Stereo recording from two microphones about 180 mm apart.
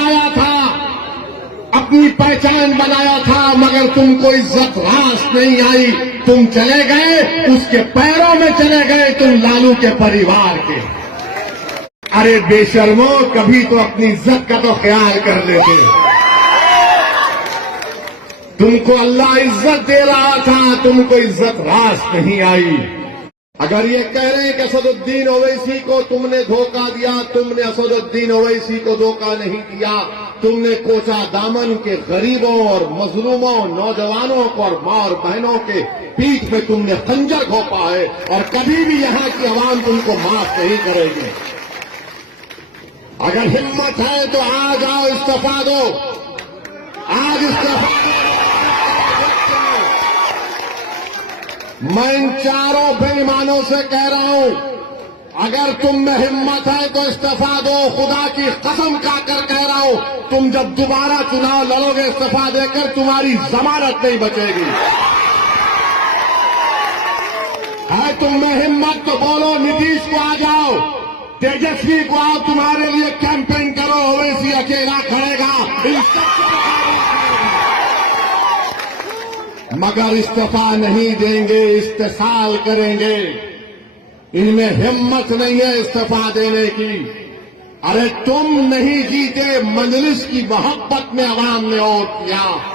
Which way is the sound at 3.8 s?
60° right (ahead or behind).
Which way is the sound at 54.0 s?
55° right (ahead or behind).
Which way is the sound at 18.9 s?
45° right (ahead or behind).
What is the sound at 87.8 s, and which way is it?
A man's voice, 55° right (ahead or behind).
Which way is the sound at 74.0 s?
55° right (ahead or behind).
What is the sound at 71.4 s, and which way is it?
A man's voice, 45° right (ahead or behind).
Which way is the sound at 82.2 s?
55° right (ahead or behind).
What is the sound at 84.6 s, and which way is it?
A man's voice, 50° right (ahead or behind).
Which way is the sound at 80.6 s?
50° right (ahead or behind).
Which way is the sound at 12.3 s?
50° right (ahead or behind).